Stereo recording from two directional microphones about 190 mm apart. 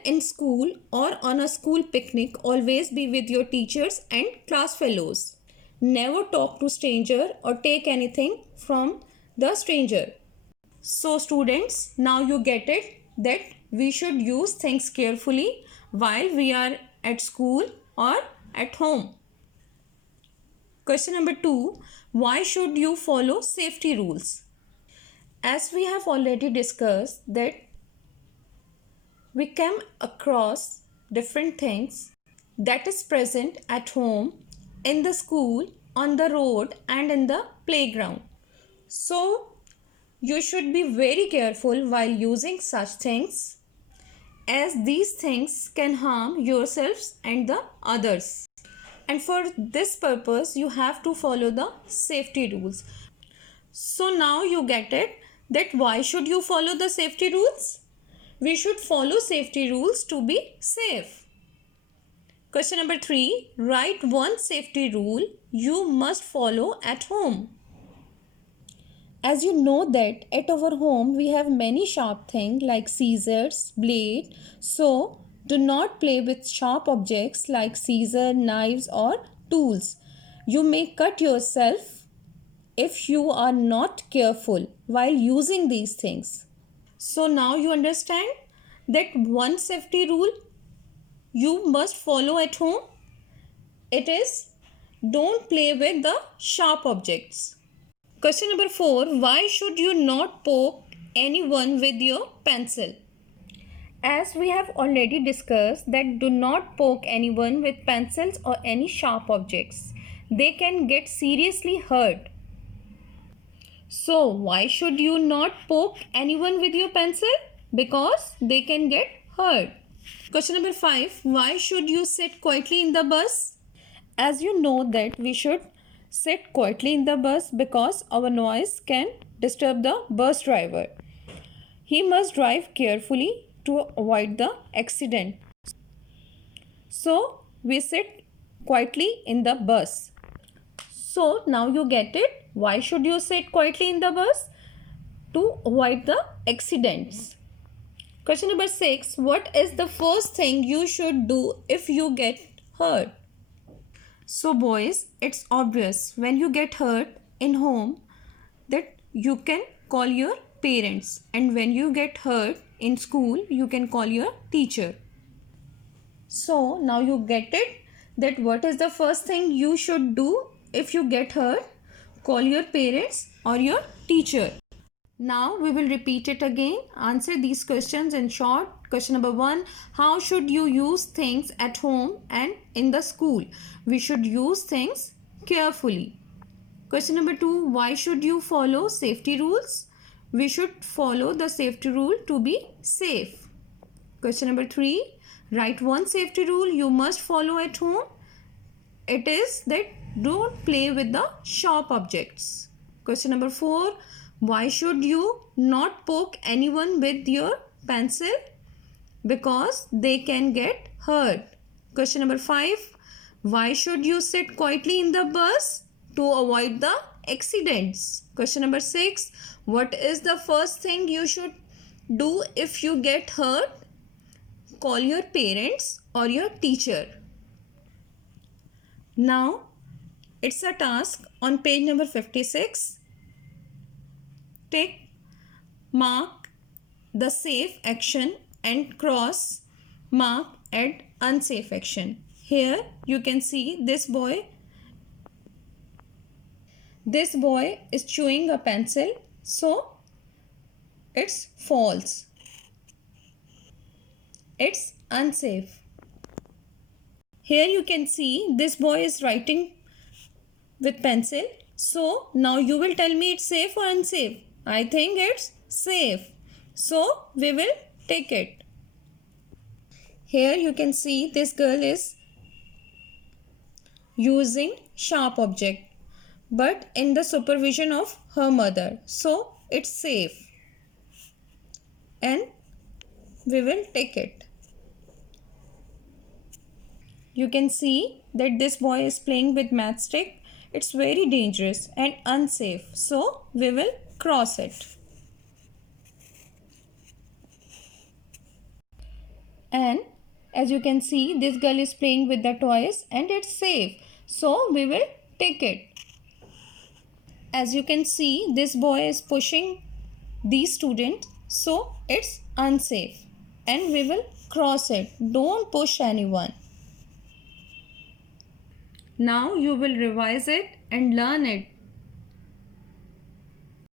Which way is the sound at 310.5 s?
40° left (ahead or behind).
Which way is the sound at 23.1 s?
40° left (ahead or behind).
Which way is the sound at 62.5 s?
40° left (ahead or behind).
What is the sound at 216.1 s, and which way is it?
Speech, 40° left (ahead or behind).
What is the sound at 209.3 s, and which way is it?
Speech, 40° left (ahead or behind).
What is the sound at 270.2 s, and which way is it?
Speech, 40° left (ahead or behind).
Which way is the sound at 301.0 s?
35° left (ahead or behind).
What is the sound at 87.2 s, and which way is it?
Speech, 40° left (ahead or behind).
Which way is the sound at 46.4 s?
35° left (ahead or behind).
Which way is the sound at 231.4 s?
40° left (ahead or behind).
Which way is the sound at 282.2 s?
40° left (ahead or behind).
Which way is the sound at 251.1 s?
35° left (ahead or behind).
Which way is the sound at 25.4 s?
40° left (ahead or behind).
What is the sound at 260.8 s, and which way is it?
Speech, 40° left (ahead or behind).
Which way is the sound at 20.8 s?
40° left (ahead or behind).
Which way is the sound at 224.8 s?
40° left (ahead or behind).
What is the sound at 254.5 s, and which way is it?
A woman's voice, 35° left (ahead or behind).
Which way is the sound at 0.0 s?
40° left (ahead or behind).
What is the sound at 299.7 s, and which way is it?
A woman's voice, 35° left (ahead or behind).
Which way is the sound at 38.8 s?
50° left (ahead or behind).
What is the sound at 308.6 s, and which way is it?
Speech, 15° left (ahead or behind).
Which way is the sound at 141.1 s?
35° left (ahead or behind).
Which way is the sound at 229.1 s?
35° left (ahead or behind).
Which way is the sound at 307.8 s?
45° left (ahead or behind).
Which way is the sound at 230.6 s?
40° left (ahead or behind).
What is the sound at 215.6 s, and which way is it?
Speech, 20° left (ahead or behind).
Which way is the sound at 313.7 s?
40° left (ahead or behind).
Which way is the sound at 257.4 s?
35° left (ahead or behind).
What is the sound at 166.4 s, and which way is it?
A woman's voice, 45° left (ahead or behind).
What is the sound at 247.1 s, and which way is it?
Speech, 35° left (ahead or behind).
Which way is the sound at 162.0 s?
40° left (ahead or behind).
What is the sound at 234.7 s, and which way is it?
Speech, 35° left (ahead or behind).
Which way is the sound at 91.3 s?
35° left (ahead or behind).